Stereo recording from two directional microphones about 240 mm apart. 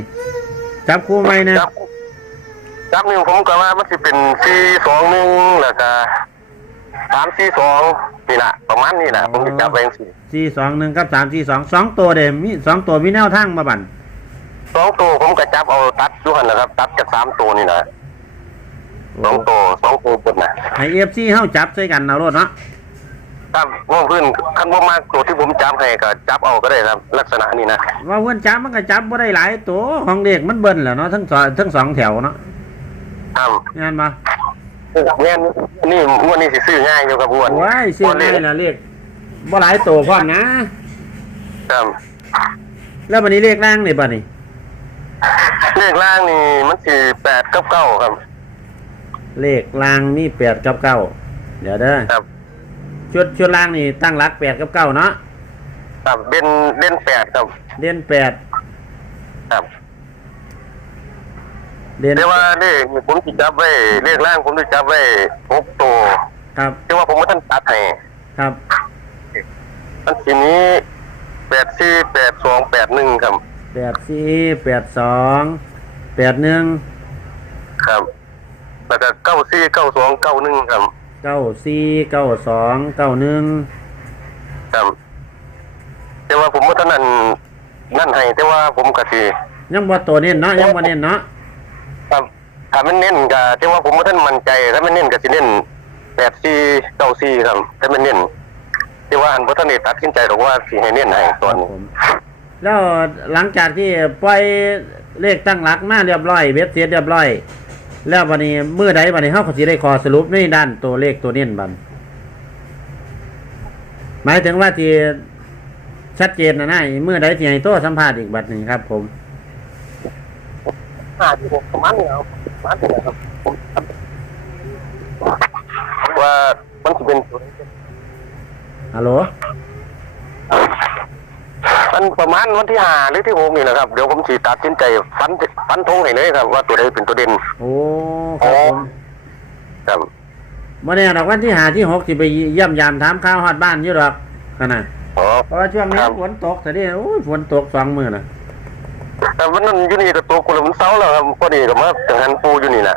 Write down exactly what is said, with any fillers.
จับคู่ไหมเนี่ยจับหนึ่งผมก็ว่ามันจะเป็นสี่สองหนึ่งแล้วก็สามสี่สองนี่แหละประมาณนี้แหละผมจะจับเองสี่สี่สองหนึ่งกับสามสี่สองสองตัวเดิมมีสองตัวมีแนวทางมาบั่นสองตัวผมก็จับเอาตัดด้วยนะครับตัดจากสามตัวนี่นะสองตัวสองตัวบนนะให้เอฟซีเข้าจับใส่กันเอารถเนาะครับว่าเพื่อนขั้นว่ามากตัวที่ผมจับให้ก็จับเอาก็ได้ครับลักษณะนี้นะว่าเพื่อนจับมันก็จับไม่ได้หลายตัวของเด็กมันเบิ้ลแหละเนาะทั้งสองทั้งสองแถวเนาะครับงานมาเงี้ยนี่งวดนี้สิซื้อง่ายอยู่กับงวดว้ายซื้อง่ายนะเรียกบ่หลายตัวพร้อมนะครับแล้ววันนี้เลขล่างนี่ป่ะนี่เลขล่างนี่มันสี่แปดกับเก้าครับเลขล่างนี่แปดกับเก้าเดี๋ยวเด้อครับชุดชุดล่างนี่ตั้งรักแปดกับเก้าเนาะครับเด่นเด่นแปดครับเด่นแปดครับเดี๋ยวว่าเลขผมติดจับไว้เลขล่างผมติดจับไว้หกตัวครับแต่ว่าผมไม่ทันตัดให้ครับอันทีนี้แปดสี่แปดสองแปดหนึ่งครับแปดสี่แปดสองแปดหนึ่งครับแล้วก็เก้าสี่เก้าสองเก้าหนึ่งครับเก้าสี่เก้าสองเก้าหนึ่งครับแต่ว่าผมไม่ทันนั่นนั่นให้แต่ว่าผมกะทียังว่าตัวเน้นเนาะยังว่าเน้นเนาะครับถ้ามันเน้นก็ที่ว่าผมไม่ท่านมั่นใจถ้ามันเน้นก็จะเน้นแปดสี่เก้าสี่ครับถ้ามันเน้นที่ว่าอันพุทธเนตตัดสินใจหรือว่าสี่ให้เน้นให้ตอนนี้แล้วหลังจากที่ปล่อยเลขตั้งหลักมาเรียบร้อยเบ็ดเสร็จเรียบร้อยแล้ววันนี้เมื่อใดวันนี้เขาเขาจะได้ขอสรุปในด้านตัวเลขตัวเน้นบันหมายถึงว่าที่ชัดเจนนะนะเมื่อใดที่ให้โต้สัมภาษณ์อีกบัดหนึ่งครับผมประมาณนี้ครับประมาณนี้ครับว่ามันจะเป็นฮัลโหลมันประมาณวันที่ห้าหรือที่หกนี่นะครับเดี๋ยวผมสีตัดสินใจฟันฟันธงให้เลยครับว่าตัวใดเป็นตัวเด่นโอ้ครับผมครับวันนี้เราวันที่ห้าที่หกที่ไปเยี่ยมยามถามข้าวฮอดบ้านอยู่หรอกขนาดเพราะว่าช่วงนี้ฝนตกแต่นี่โอ้ยฝนตกสองมื้อน่ะแต่วันนั้นอยู่นี่กับตัวคนมันเศร้าแล้วครับพอดีกับมาจังหันปูอยู่นี่แหละ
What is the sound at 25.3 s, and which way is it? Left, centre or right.
Speech, right.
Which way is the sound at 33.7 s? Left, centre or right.
Centre.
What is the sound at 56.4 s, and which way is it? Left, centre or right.
A man's voice, right.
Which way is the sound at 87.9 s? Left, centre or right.
Right.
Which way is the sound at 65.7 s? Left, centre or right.
Right.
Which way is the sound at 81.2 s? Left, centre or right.
Centre.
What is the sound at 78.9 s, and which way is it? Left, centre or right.
Speech, right.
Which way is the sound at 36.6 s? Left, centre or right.
Right.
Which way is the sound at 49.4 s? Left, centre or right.
Left.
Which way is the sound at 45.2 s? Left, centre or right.
Right.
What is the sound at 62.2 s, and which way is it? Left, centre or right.
Speech, right.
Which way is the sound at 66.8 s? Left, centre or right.
Right.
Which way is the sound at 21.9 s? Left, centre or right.
Centre.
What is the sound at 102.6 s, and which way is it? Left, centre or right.
Speech, centre.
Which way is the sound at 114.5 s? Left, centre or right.
Centre.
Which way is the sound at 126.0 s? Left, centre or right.
Right.